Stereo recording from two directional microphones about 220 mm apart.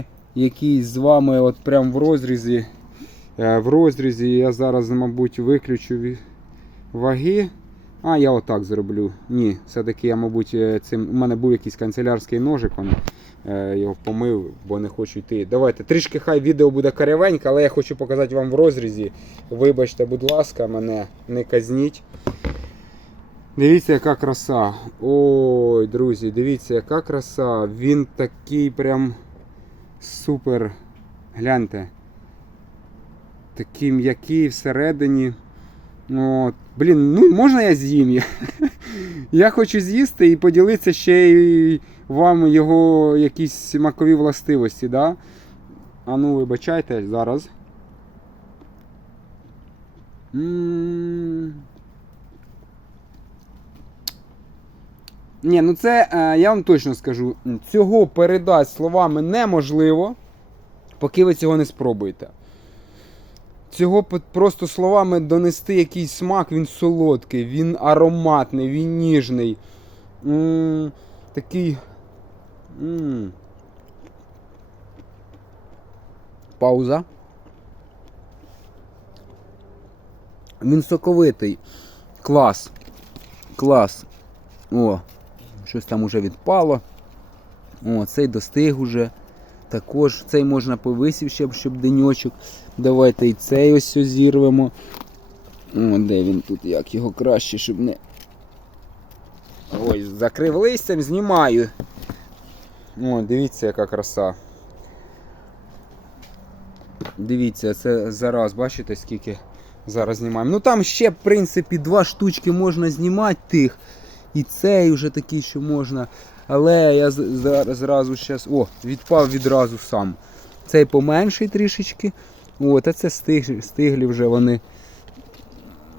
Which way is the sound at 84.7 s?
10° left (ahead or behind).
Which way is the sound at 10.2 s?
15° left (ahead or behind).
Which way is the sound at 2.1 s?
65° left (ahead or behind).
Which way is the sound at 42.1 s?
5° right (ahead or behind).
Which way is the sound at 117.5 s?
5° left (ahead or behind).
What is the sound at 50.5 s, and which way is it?
Speech, centre (ahead or behind).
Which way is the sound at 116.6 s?
20° left (ahead or behind).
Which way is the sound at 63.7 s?
5° right (ahead or behind).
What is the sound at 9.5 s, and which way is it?
Speech, 50° left (ahead or behind).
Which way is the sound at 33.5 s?
10° right (ahead or behind).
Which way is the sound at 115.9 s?
5° left (ahead or behind).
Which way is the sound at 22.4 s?
5° right (ahead or behind).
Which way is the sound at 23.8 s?
20° right (ahead or behind).